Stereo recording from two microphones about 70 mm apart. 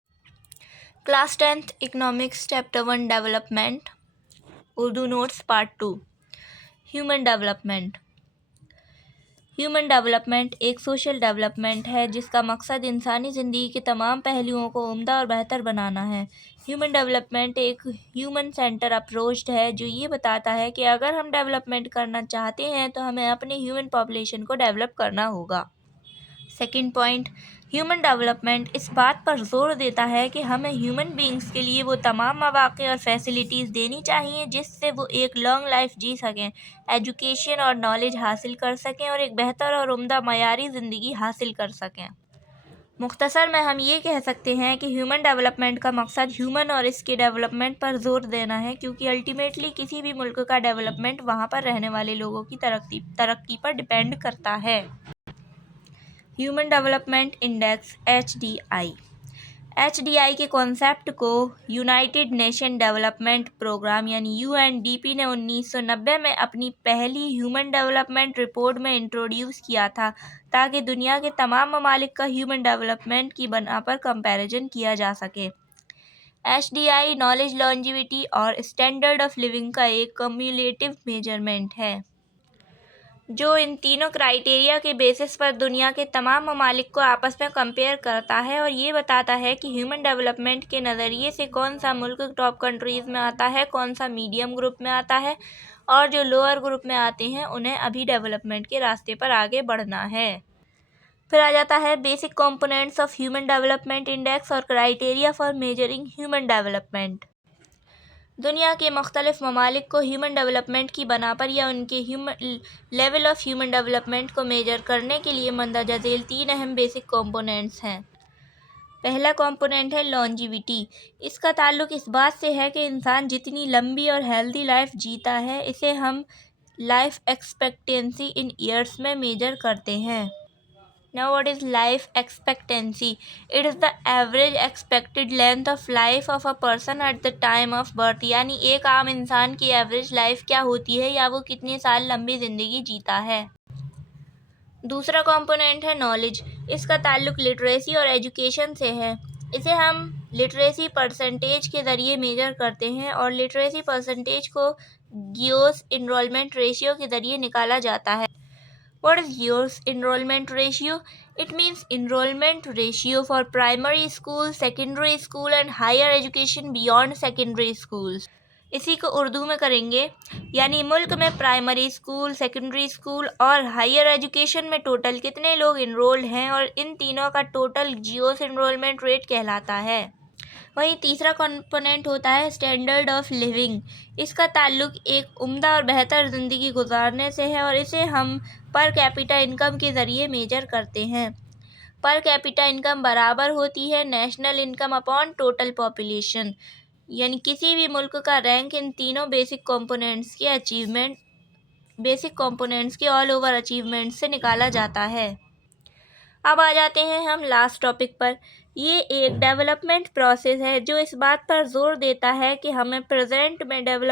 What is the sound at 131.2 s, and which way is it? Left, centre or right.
A woman's voice, left.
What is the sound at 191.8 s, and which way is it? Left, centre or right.
A woman's voice, left.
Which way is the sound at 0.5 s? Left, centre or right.
Left.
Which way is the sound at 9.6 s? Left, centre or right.
Left.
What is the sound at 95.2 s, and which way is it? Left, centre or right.
A woman's voice, left.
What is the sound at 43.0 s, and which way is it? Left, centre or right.
A woman's voice, left.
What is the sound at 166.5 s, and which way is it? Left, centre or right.
A woman's voice, left.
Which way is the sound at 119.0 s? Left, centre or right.
Left.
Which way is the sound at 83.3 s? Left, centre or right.
Left.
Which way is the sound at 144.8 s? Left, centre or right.
Left.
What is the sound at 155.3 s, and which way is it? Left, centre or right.
A woman's voice, left.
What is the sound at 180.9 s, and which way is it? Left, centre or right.
A woman's voice, left.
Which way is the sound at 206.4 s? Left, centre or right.
Left.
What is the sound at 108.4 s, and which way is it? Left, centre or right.
A woman's voice, left.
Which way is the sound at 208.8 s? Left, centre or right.
Left.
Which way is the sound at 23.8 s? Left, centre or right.
Left.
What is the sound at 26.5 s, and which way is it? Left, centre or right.
A woman's voice, left.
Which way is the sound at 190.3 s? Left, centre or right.
Left.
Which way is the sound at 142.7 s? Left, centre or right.
Left.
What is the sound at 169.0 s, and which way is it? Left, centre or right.
A woman's voice, left.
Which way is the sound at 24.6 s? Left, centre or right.
Left.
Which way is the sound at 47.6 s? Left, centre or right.
Left.